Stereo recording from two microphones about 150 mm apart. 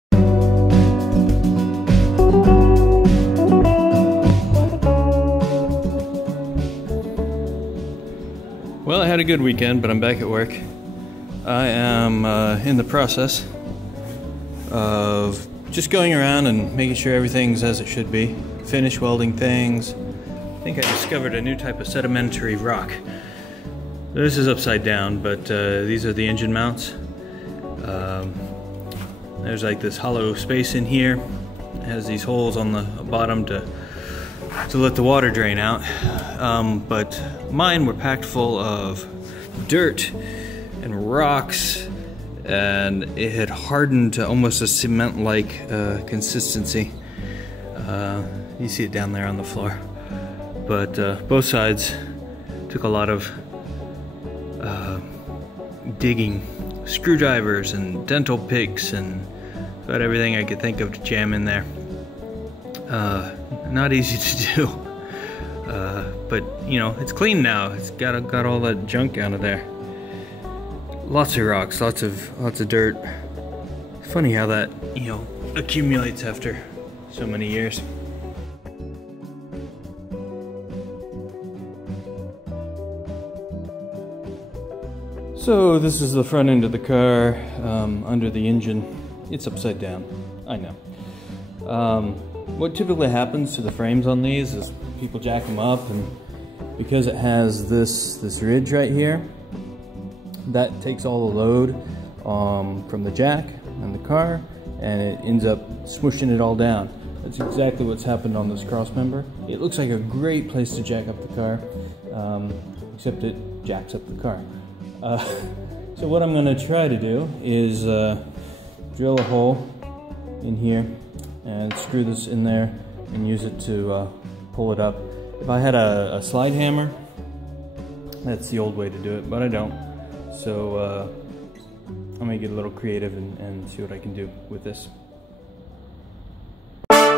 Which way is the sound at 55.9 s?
10° right (ahead or behind).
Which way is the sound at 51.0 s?
30° right (ahead or behind).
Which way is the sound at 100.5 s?
25° right (ahead or behind).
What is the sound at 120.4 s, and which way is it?
Speech, 25° right (ahead or behind).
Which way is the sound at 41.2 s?
Centre (ahead or behind).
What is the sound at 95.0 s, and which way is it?
Speech, 40° right (ahead or behind).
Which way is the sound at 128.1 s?
15° right (ahead or behind).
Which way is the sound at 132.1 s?
15° right (ahead or behind).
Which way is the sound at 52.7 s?
10° right (ahead or behind).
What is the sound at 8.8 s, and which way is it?
A man's voice, 10° right (ahead or behind).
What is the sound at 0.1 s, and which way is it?
Music, centre (ahead or behind).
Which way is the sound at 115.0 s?
40° right (ahead or behind).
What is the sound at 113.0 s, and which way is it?
Speech, 40° right (ahead or behind).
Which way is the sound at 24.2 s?
5° left (ahead or behind).